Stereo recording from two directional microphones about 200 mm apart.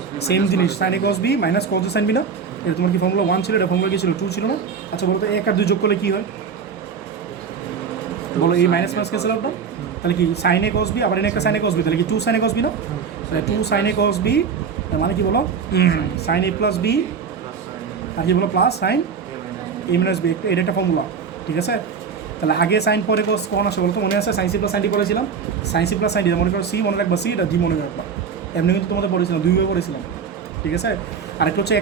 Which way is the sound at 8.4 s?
55° left (ahead or behind).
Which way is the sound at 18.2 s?
55° left (ahead or behind).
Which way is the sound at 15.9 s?
55° left (ahead or behind).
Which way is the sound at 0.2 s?
55° left (ahead or behind).